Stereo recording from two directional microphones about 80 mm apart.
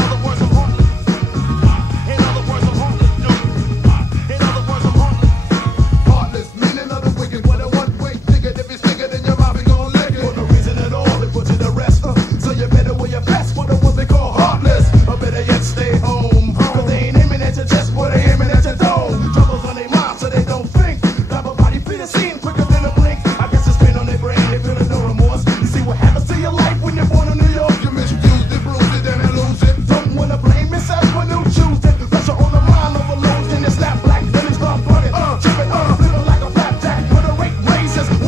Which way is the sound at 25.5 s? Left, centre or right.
Left.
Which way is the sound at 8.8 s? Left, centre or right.
Left.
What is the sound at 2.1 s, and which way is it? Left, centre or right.
Music, left.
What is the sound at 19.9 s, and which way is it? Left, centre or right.
Music, left.